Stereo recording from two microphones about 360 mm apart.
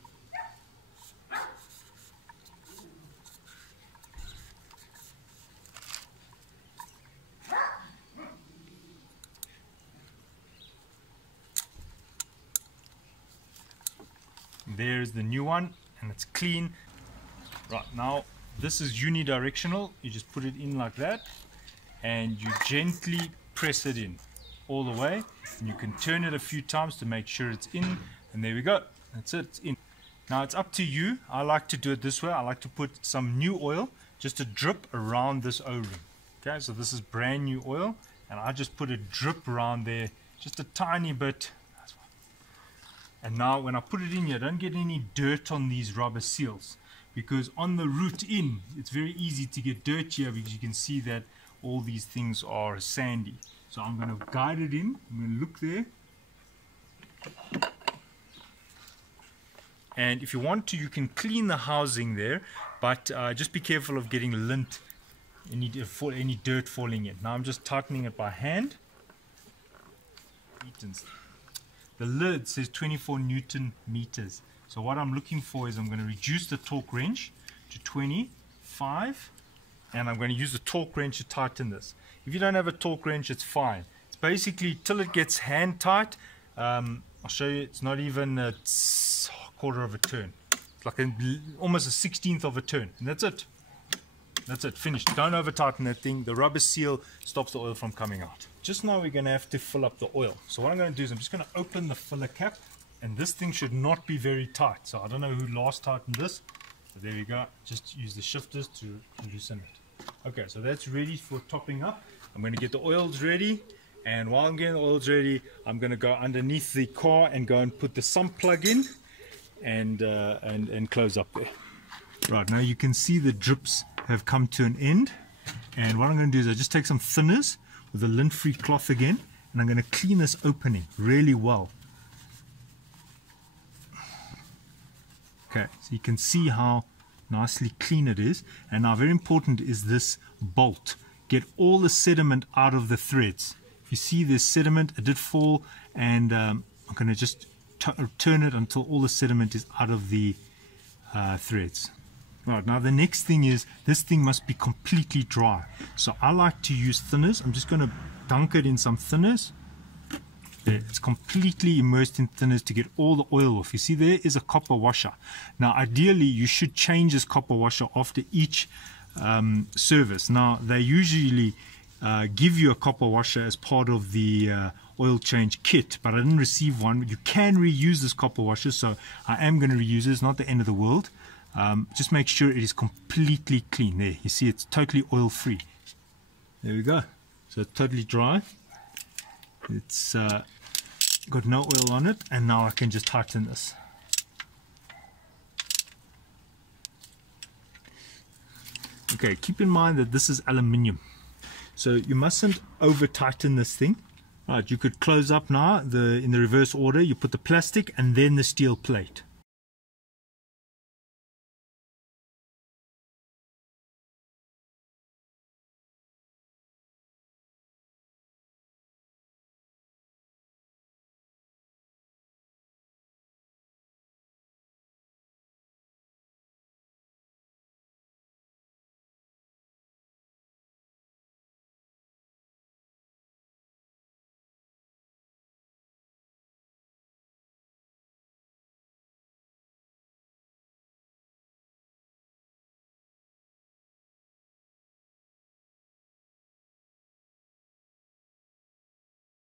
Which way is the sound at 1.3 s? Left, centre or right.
Left.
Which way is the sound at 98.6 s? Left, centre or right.
Right.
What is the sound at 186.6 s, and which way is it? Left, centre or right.
Speech, right.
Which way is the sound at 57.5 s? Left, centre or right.
Centre.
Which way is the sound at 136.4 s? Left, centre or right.
Right.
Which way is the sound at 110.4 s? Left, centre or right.
Right.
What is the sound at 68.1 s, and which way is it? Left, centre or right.
Speech, centre.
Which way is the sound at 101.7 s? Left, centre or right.
Right.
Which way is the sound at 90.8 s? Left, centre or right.
Centre.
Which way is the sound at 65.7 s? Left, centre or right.
Centre.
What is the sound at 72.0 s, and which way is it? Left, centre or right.
Speech, centre.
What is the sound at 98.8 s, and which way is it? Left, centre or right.
Speech, right.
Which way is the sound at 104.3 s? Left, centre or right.
Right.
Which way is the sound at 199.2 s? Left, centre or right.
Right.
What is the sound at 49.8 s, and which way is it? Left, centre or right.
Speech, centre.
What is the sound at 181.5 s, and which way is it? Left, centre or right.
Speech, right.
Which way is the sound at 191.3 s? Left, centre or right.
Right.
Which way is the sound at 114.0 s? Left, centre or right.
Right.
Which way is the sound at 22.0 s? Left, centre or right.
Centre.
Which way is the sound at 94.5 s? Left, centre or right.
Centre.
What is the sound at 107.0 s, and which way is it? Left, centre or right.
Speech, right.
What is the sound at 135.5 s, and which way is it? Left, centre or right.
Speech, right.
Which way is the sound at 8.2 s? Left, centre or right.
Left.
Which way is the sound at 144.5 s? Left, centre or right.
Right.